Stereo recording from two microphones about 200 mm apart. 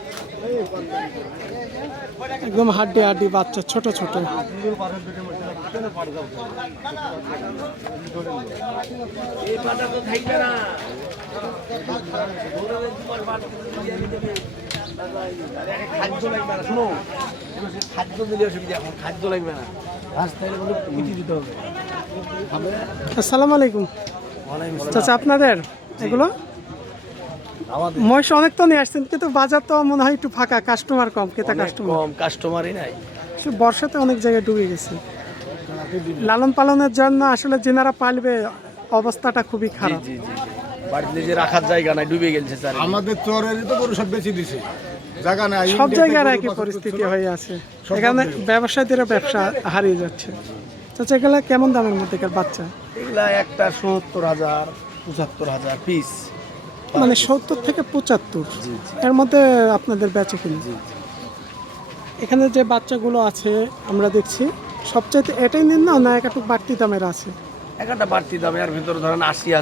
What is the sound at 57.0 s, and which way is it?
Speech, 25° right (ahead or behind).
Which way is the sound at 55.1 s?
35° left (ahead or behind).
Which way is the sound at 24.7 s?
15° left (ahead or behind).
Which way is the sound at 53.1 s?
10° left (ahead or behind).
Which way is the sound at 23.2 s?
20° left (ahead or behind).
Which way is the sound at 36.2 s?
10° left (ahead or behind).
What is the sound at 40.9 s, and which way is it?
A man's voice, 5° right (ahead or behind).